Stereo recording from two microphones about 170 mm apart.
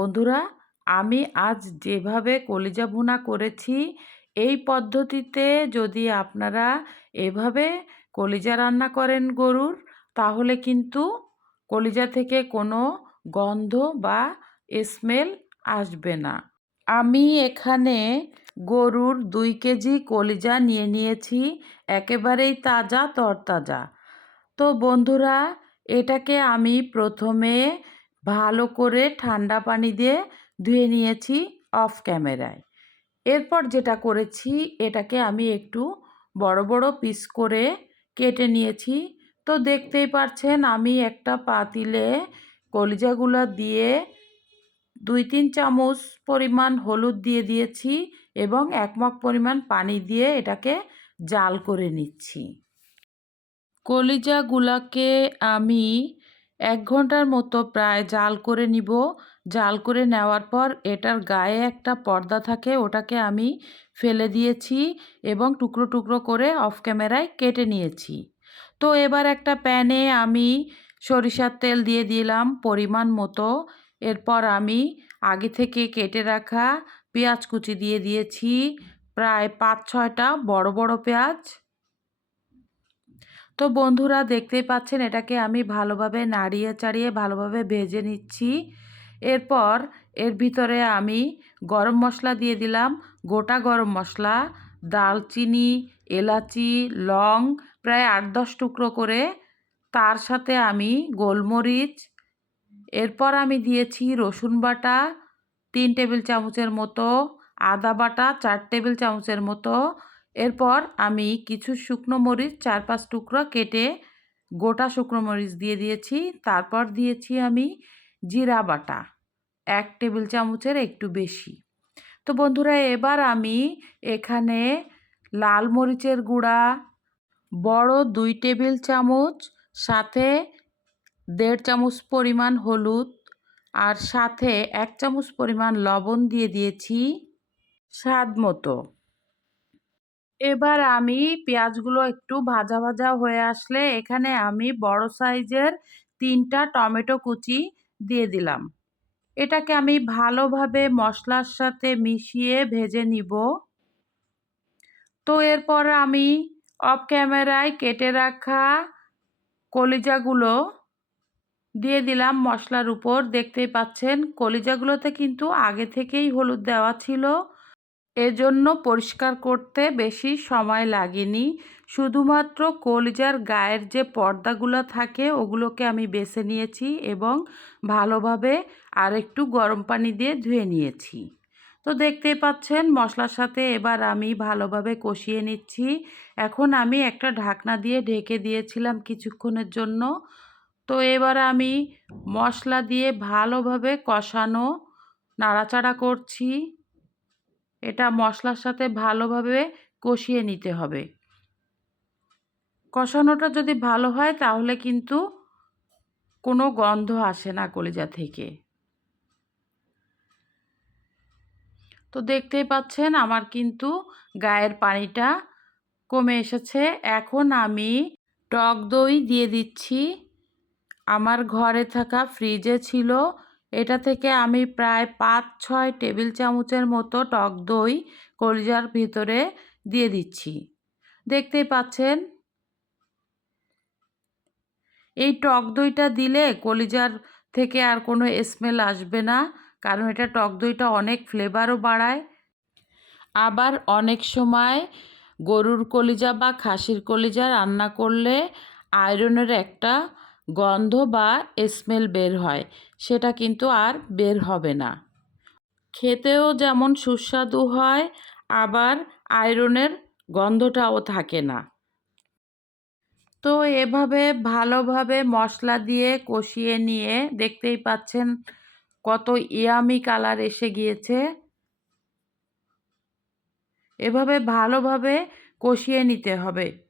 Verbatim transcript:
বন্ধুরা, আমি আজ যেভাবে কলিজা ভুনা করেছি এই পদ্ধতিতে যদি আপনারা এভাবে কলিজা রান্না করেন গরুর, তাহলে কিন্তু কলিজা থেকে কোনো গন্ধ বা স্মেল আসবে না। আমি এখানে গরুর দুই কেজি কলিজা নিয়ে নিয়েছি, একেবারেই তাজা তরতাজা। তো বন্ধুরা, এটাকে আমি প্রথমে ভালো করে ঠান্ডা পানি দিয়ে ধুয়ে নিয়েছি অফ ক্যামেরায়। এরপর যেটা করেছি, এটাকে আমি একটু বড় বড় পিস করে কেটে নিয়েছি। তো দেখতেই পাচ্ছেন আমি একটা পাতিলে কলিজাগুলো দিয়ে দুই তিন চামচ পরিমাণ হলুদ দিয়ে দিয়েছি এবং এক মগ পরিমাণ পানি দিয়ে এটাকে জাল করে নিচ্ছি। কলিজাগুলোকে আমি এক ঘন্টার মতো প্রায় জাল করে নিব। জাল করে নেওয়ার পর এটার গায়ে একটা পর্দা থাকে, ওটাকে আমি ফেলে দিয়েছি এবং টুকরো টুকরো করে অফ ক্যামেরায় কেটে নিয়েছি। তো এবার একটা প্যানে আমি সরিষার তেল দিয়ে দিলাম পরিমাণ মতো। এরপর আমি আগে থেকে কেটে রাখা পেঁয়াজ কুচি দিয়ে দিয়েছি, প্রায় পাঁচ ছয়টা বড় বড় পেঁয়াজ। তো বন্ধুরা, দেখতেই পাচ্ছেন এটাকে আমি ভালোভাবে নাড়িয়ে চাড়িয়ে ভালোভাবে ভেজে নিচ্ছি। এরপর এর ভিতরে আমি গরম মশলা দিয়ে দিলাম, গোটা গরম মশলা, দালচিনি, এলাচি, লং প্রায় আট দশ টুকরো করে, তার সাথে আমি গোলমরিচ। এরপর আমি দিয়েছি রসুন বাটা তিন টেবিল চামচের মতো, আদা বাটা চার টেবিল চামচের মতো। এরপর আমি কিছু শুকনো মরিচ চার পাঁচ টুকরো কেটে গোটা শুকনো মরিচ দিয়ে দিয়েছি। তারপর দিয়েছি আমি জিরা বাটা এক টেবিল চামচের একটু বেশি। তো বন্ধুরা, এবার আমি এখানে লাল মরিচের গুঁড়া বড় দুই টেবিল চামচ, সাথে দেড় চামচ পরিমাণ হলুদ আর সাথে এক চামচ পরিমাণ লবণ দিয়ে দিয়েছি স্বাদ মতো। এবার আমি পেঁয়াজগুলো একটু ভাজা ভাজা হয়ে আসলে এখানে আমি বড় সাইজের তিনটা টমেটো কুচি দিয়ে দিলাম। এটাকে আমি ভালোভাবে মশলার সাথে মিশিয়ে ভেজে নিব। তো এরপর আমি অফ ক্যামেরায় কেটে রাখা কলিজাগুলো দিয়ে দিলাম মশলার উপর। দেখতেই পাচ্ছেন কলিজাগুলোতে কিন্তু আগে থেকেই হলুদ দেওয়া ছিল, এজন্য পরিষ্কার করতে বেশি সময় লাগেনি। শুধুমাত্র কলিজার গায়ের যে পর্দাগুলো থাকে ওগুলোকে আমি বেছে নিয়েছি এবং ভালোভাবে আর একটু গরম পানি দিয়ে ধুয়ে নিয়েছি। তো দেখতেই পাচ্ছেন মশলার সাথে এবার আমি ভালোভাবে কষিয়ে নিচ্ছি। এখন আমি একটা ঢাকনা দিয়ে ঢেকে দিয়েছিলাম কিছুক্ষণের জন্য। তো এবার আমি মশলা দিয়ে ভালোভাবে কষানো নাড়াচাড়া করছি। এটা মশলার সাথে ভালোভাবে কষিয়ে নিতে হবে। কষানোটা যদি ভালো হয় তাহলে কিন্তু কোনো গন্ধ আসে না কলিজা থেকে। তো দেখতেই পাচ্ছেন আমার কিন্তু গায়ের পানিটা কমে এসেছে। এখন আমি টক দই দিয়ে দিচ্ছি। আমার ঘরে থাকা ফ্রিজে ছিল, এটা থেকে আমি প্রায় পাঁচ ছয় টেবিল চামচের মতো টক দই কলিজার ভিতরে দিয়ে দিচ্ছি। দেখতেই পাচ্ছেন এই টক দইটা দিলে কলিজার থেকে আর কোনো স্মেল আসবে না, কারণ এটা টক দইটা অনেক ফ্লেভারও বাড়ায়। আবার অনেক সময় গরুর কলিজা বা খাসির কলিজা রান্না করলে আয়রনের একটা গন্ধ বা স্মেল বের হয়, সেটা কিন্তু আর বের হবে না। খেতেও যেমন সুস্বাদু হয়, আবার আয়রনের গন্ধটাও থাকে না। তো এভাবে ভালোভাবে মশলা দিয়ে কষিয়ে নিয়ে দেখতেই পাচ্ছেন কত ইয়ামি কালার এসে গিয়েছে। এভাবে ভালোভাবে কষিয়ে নিতে হবে।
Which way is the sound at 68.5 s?
20° left (ahead or behind).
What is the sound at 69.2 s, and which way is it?
A woman's voice, 20° left (ahead or behind).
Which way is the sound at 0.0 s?
15° left (ahead or behind).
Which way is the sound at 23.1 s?
25° left (ahead or behind).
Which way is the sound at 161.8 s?
10° left (ahead or behind).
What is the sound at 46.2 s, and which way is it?
Speech, 20° left (ahead or behind).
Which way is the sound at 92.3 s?
10° left (ahead or behind).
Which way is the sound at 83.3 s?
20° left (ahead or behind).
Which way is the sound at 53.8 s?
30° left (ahead or behind).